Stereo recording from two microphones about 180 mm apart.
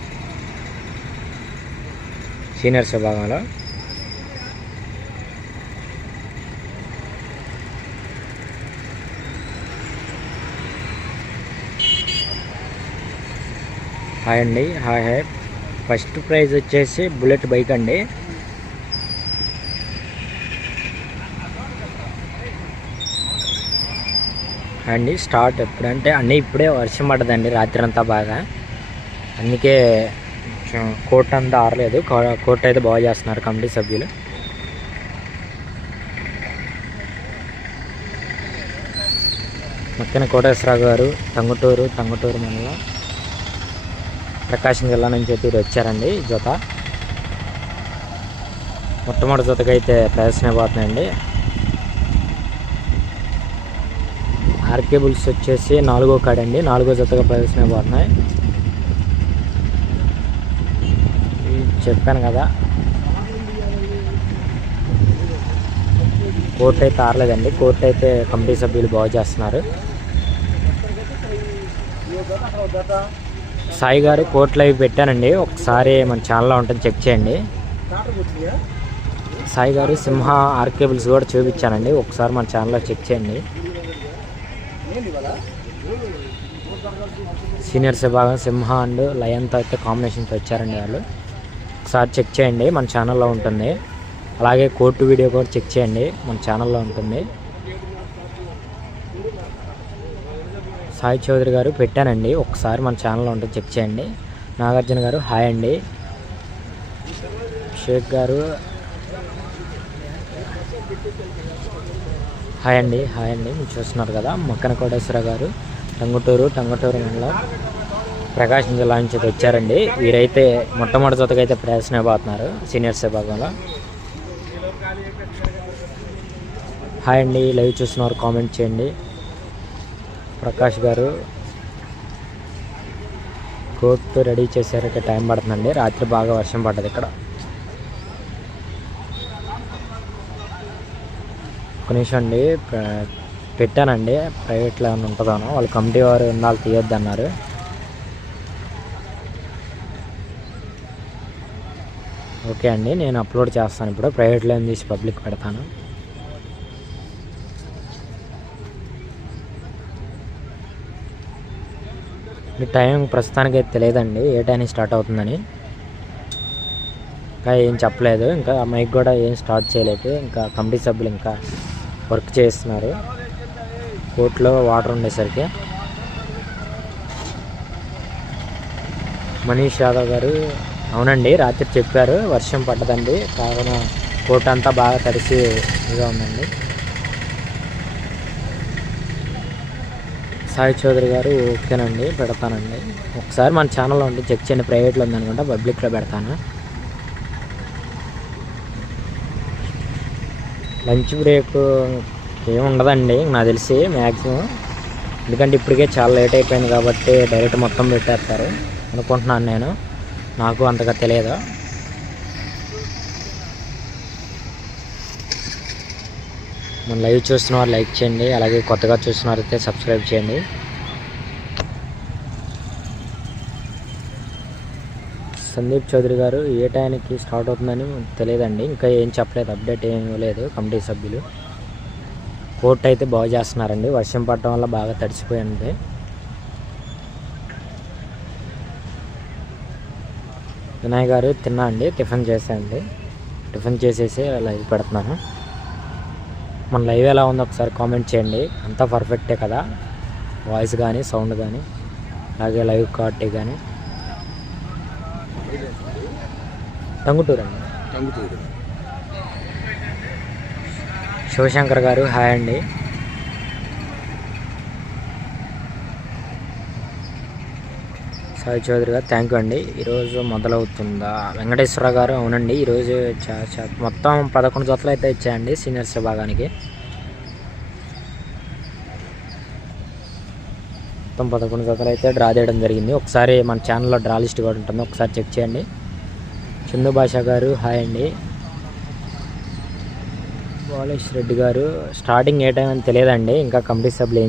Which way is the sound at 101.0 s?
5° right (ahead or behind).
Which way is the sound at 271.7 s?
Centre (ahead or behind).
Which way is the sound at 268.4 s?
Centre (ahead or behind).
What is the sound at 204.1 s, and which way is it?
Speech, 25° left (ahead or behind).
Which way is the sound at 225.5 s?
10° right (ahead or behind).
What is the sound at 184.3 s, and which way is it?
Speech, 5° left (ahead or behind).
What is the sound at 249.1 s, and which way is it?
Speech, centre (ahead or behind).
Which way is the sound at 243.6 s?
Centre (ahead or behind).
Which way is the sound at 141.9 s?
5° right (ahead or behind).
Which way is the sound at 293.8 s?
15° right (ahead or behind).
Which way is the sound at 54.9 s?
Centre (ahead or behind).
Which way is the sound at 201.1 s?
5° right (ahead or behind).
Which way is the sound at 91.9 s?
Centre (ahead or behind).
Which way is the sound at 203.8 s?
10° left (ahead or behind).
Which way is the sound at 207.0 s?
50° right (ahead or behind).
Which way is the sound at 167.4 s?
Centre (ahead or behind).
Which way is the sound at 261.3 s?
Centre (ahead or behind).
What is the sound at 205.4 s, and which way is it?
Speech, 5° left (ahead or behind).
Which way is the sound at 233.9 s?
15° left (ahead or behind).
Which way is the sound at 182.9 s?
25° left (ahead or behind).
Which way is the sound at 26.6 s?
15° left (ahead or behind).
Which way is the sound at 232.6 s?
Centre (ahead or behind).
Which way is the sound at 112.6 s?
Centre (ahead or behind).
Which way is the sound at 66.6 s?
15° left (ahead or behind).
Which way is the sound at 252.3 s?
10° left (ahead or behind).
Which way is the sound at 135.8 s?
5° right (ahead or behind).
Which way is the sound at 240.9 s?
Centre (ahead or behind).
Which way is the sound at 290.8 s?
5° right (ahead or behind).